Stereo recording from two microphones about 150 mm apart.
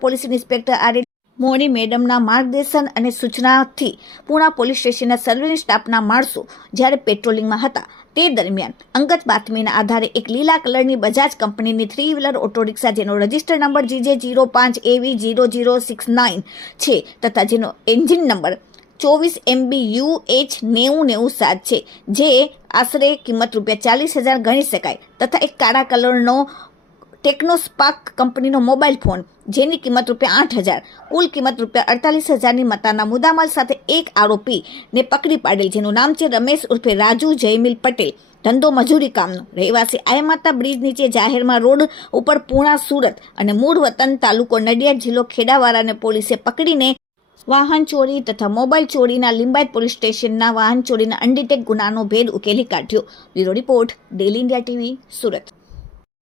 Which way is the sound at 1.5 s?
40° left (ahead or behind).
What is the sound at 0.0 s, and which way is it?
A woman's voice, 20° left (ahead or behind).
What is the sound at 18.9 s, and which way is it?
Speech, 25° left (ahead or behind).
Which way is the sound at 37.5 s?
30° left (ahead or behind).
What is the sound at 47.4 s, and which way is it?
Speech, 45° left (ahead or behind).